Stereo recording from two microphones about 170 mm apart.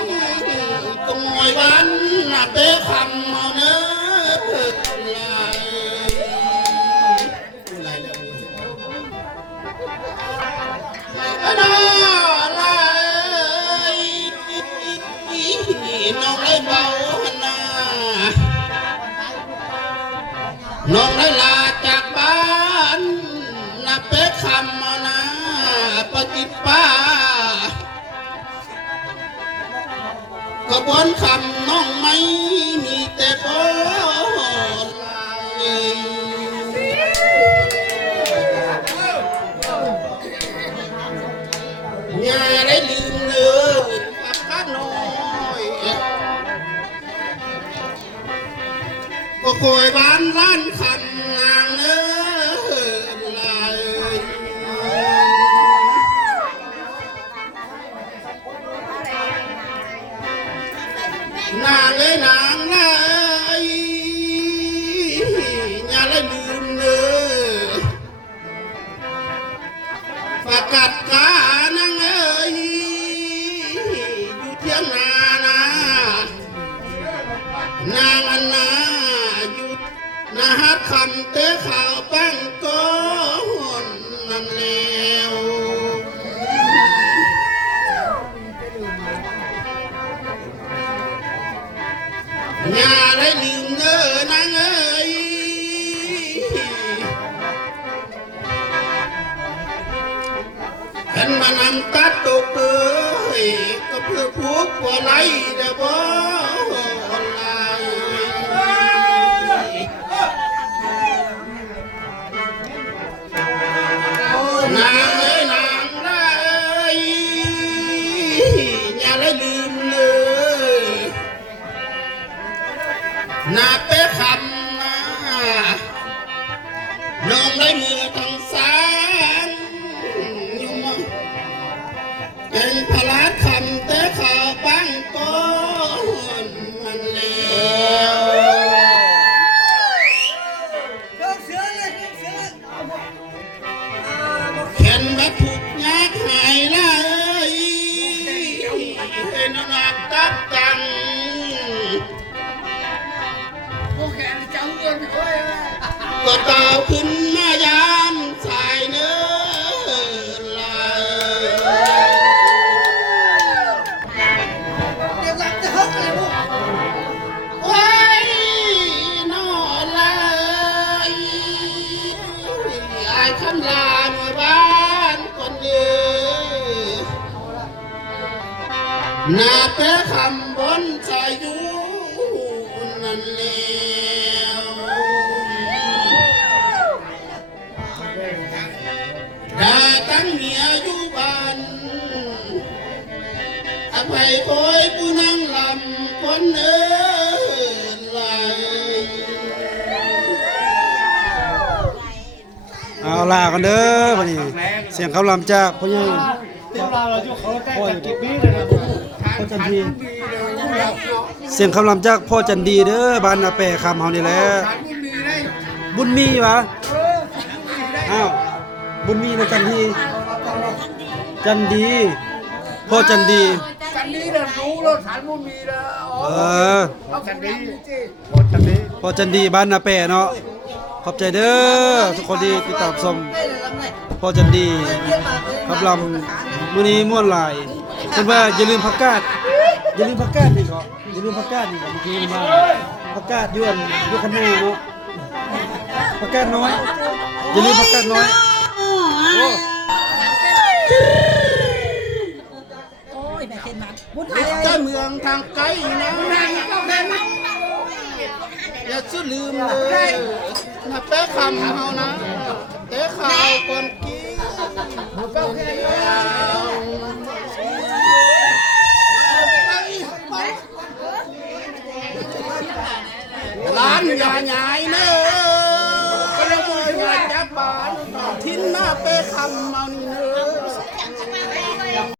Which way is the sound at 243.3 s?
10° right (ahead or behind).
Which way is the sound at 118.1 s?
50° left (ahead or behind).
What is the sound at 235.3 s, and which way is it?
Music, 10° right (ahead or behind).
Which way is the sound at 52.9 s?
45° left (ahead or behind).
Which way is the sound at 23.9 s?
30° left (ahead or behind).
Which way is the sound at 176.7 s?
Centre (ahead or behind).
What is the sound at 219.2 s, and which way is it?
Speech, 15° right (ahead or behind).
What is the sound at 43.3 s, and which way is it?
Music, 35° left (ahead or behind).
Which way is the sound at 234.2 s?
5° right (ahead or behind).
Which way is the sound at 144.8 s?
45° left (ahead or behind).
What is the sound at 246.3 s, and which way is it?
Speech, 10° right (ahead or behind).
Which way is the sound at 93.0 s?
50° left (ahead or behind).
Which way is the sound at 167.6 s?
30° left (ahead or behind).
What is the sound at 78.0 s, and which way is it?
Music, 50° left (ahead or behind).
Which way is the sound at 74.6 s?
50° left (ahead or behind).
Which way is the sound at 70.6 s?
50° left (ahead or behind).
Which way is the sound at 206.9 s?
35° left (ahead or behind).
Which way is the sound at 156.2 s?
Centre (ahead or behind).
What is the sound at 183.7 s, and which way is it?
Chant, 50° left (ahead or behind).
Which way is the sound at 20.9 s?
30° left (ahead or behind).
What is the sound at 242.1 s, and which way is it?
Speech, centre (ahead or behind).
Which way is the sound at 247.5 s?
Centre (ahead or behind).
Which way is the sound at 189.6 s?
45° left (ahead or behind).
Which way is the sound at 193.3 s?
40° left (ahead or behind).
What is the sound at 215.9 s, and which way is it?
Speech, 10° right (ahead or behind).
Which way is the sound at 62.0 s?
50° left (ahead or behind).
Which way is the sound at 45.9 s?
35° left (ahead or behind).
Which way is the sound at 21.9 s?
30° left (ahead or behind).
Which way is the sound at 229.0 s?
5° right (ahead or behind).